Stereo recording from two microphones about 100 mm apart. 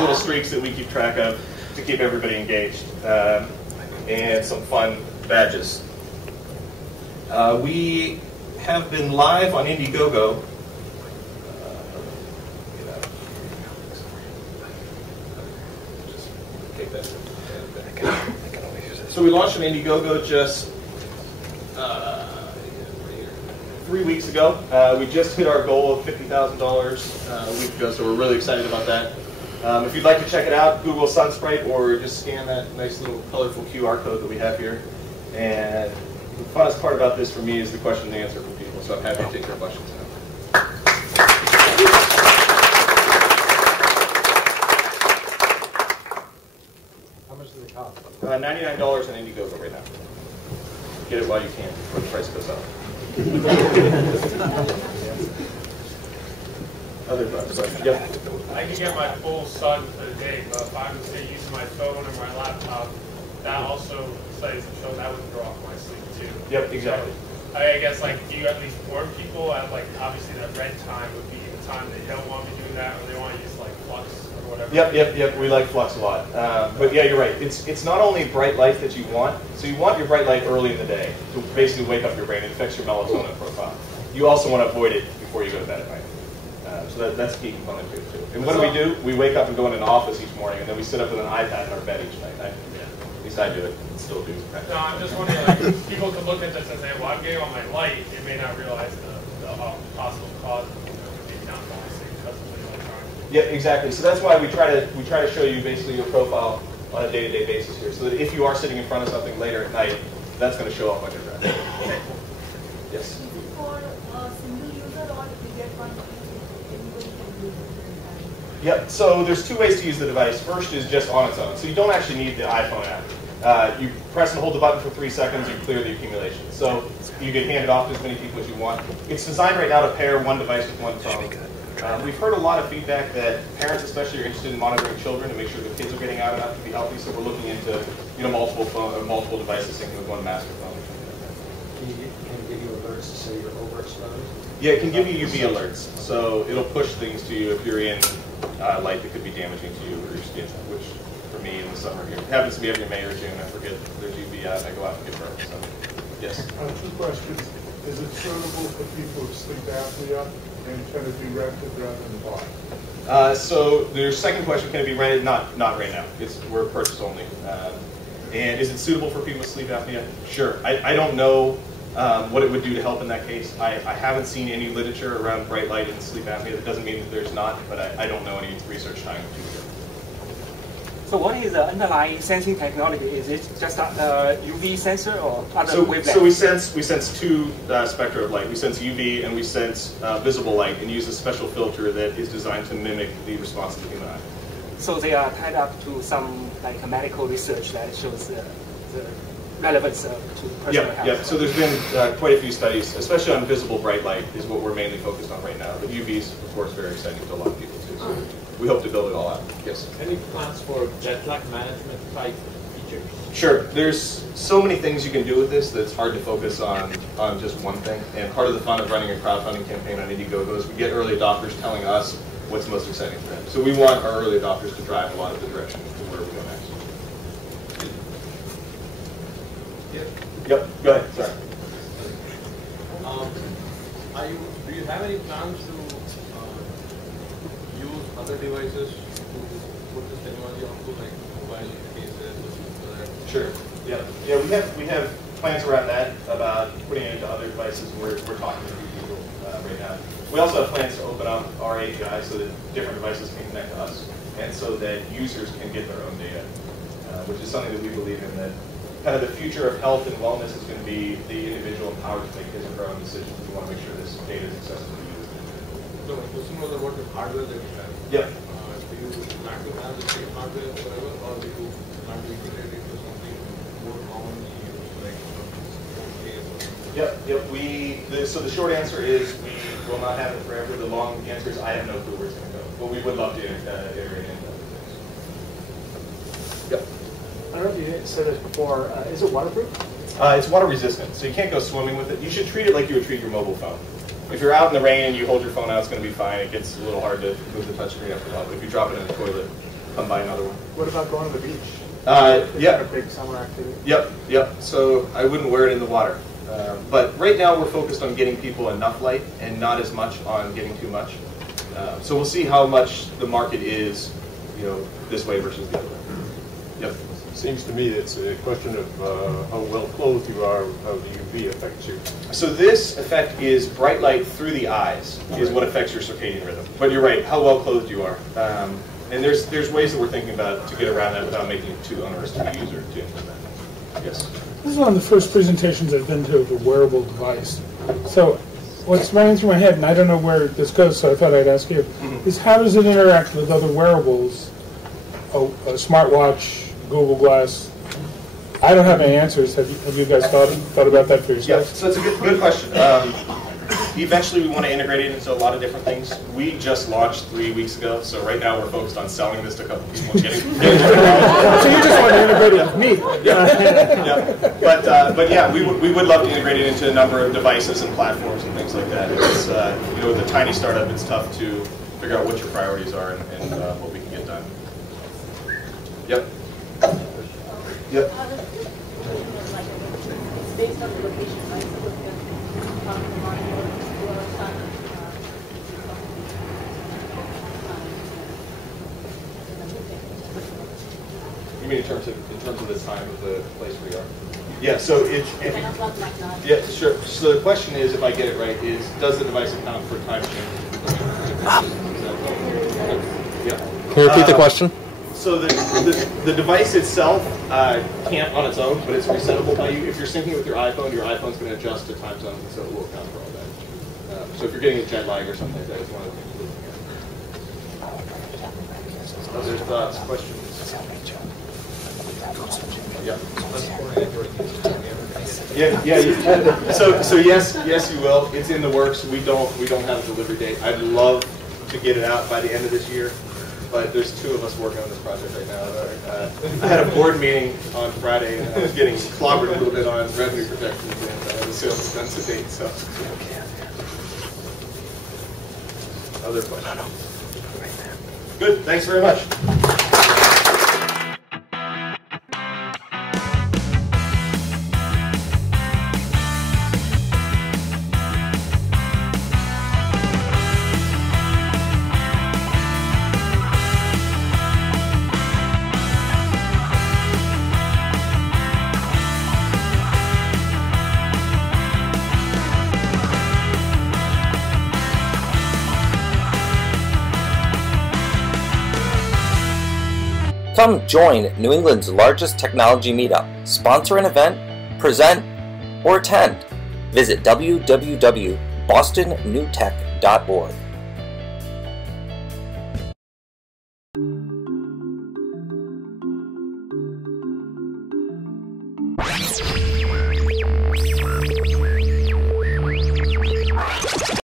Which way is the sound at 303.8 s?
5° left (ahead or behind).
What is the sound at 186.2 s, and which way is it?
Speech, centre (ahead or behind).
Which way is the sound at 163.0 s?
Centre (ahead or behind).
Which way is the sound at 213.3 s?
5° left (ahead or behind).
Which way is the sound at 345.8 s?
40° left (ahead or behind).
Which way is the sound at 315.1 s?
Centre (ahead or behind).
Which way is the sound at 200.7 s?
Centre (ahead or behind).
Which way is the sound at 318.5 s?
40° left (ahead or behind).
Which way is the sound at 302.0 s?
5° left (ahead or behind).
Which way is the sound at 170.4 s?
Centre (ahead or behind).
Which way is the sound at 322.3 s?
Centre (ahead or behind).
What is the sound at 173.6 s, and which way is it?
Speech, centre (ahead or behind).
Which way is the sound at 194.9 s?
35° right (ahead or behind).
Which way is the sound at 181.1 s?
40° right (ahead or behind).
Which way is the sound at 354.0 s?
Centre (ahead or behind).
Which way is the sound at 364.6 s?
Centre (ahead or behind).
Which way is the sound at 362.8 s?
45° left (ahead or behind).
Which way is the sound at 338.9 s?
45° left (ahead or behind).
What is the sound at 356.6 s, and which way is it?
Speech, centre (ahead or behind).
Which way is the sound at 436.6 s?
5° left (ahead or behind).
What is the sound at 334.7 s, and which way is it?
Speech, 35° left (ahead or behind).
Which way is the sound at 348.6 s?
45° left (ahead or behind).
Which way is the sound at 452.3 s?
Centre (ahead or behind).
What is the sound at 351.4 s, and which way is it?
Speech, centre (ahead or behind).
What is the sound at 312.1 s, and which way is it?
A man's voice, 5° left (ahead or behind).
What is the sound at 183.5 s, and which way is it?
Speech, 40° right (ahead or behind).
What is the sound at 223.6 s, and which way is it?
Speech, centre (ahead or behind).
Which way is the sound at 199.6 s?
35° right (ahead or behind).